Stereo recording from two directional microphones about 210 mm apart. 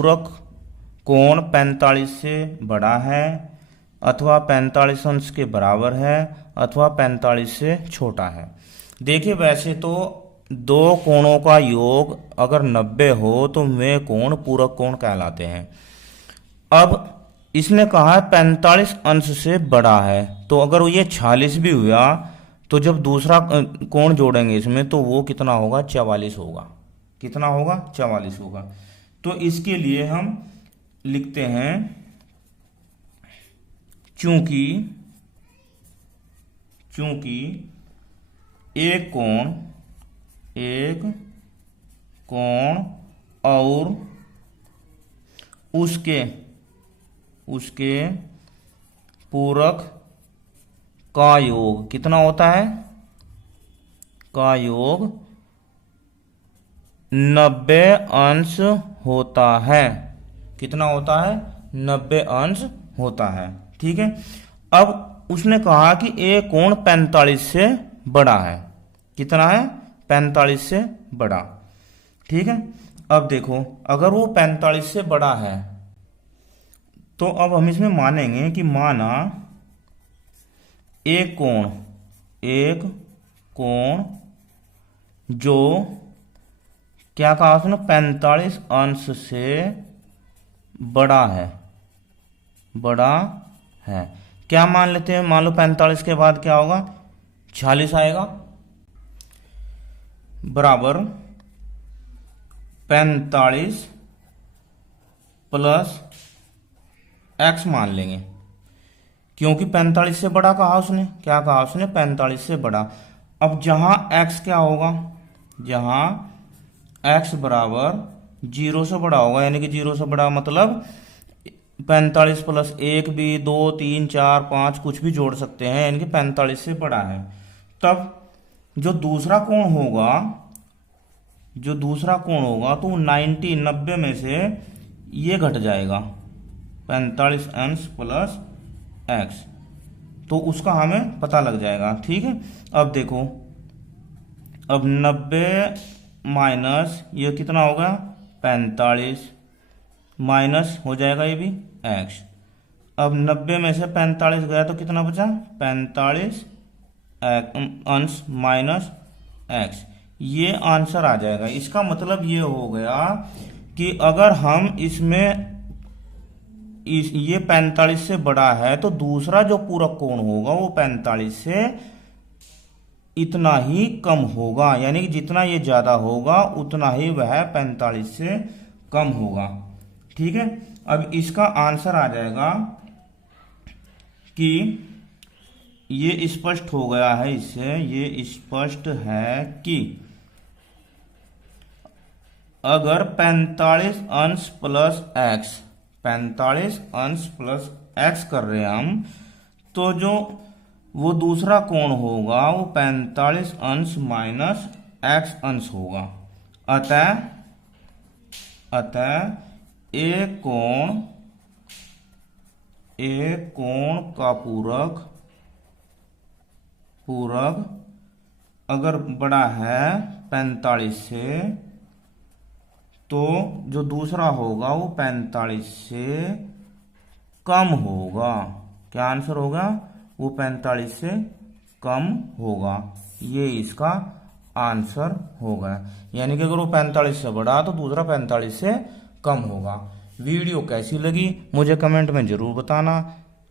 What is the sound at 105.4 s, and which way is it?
Speech, 30° right (ahead or behind).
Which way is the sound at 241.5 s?
40° right (ahead or behind).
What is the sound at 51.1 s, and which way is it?
Speech, 45° right (ahead or behind).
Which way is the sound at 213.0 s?
35° right (ahead or behind).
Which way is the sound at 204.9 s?
20° right (ahead or behind).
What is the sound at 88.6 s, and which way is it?
A man's voice, 45° right (ahead or behind).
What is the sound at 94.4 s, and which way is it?
A man's voice, 45° right (ahead or behind).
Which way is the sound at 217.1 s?
20° right (ahead or behind).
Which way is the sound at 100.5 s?
30° right (ahead or behind).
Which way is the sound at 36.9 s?
50° right (ahead or behind).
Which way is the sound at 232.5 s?
20° right (ahead or behind).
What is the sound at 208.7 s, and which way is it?
Speech, 40° right (ahead or behind).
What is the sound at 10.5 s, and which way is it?
Speech, 40° right (ahead or behind).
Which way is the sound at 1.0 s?
50° right (ahead or behind).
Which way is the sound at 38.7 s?
40° right (ahead or behind).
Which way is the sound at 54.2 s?
45° right (ahead or behind).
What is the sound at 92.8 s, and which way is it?
A man's voice, 45° right (ahead or behind).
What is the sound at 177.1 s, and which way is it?
Speech, 30° right (ahead or behind).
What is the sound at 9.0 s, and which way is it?
A man's voice, 30° right (ahead or behind).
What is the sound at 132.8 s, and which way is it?
A man's voice, 35° right (ahead or behind).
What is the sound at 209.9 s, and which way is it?
A man's voice, 25° right (ahead or behind).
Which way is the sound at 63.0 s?
40° right (ahead or behind).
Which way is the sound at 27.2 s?
40° right (ahead or behind).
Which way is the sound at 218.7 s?
30° right (ahead or behind).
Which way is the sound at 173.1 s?
30° right (ahead or behind).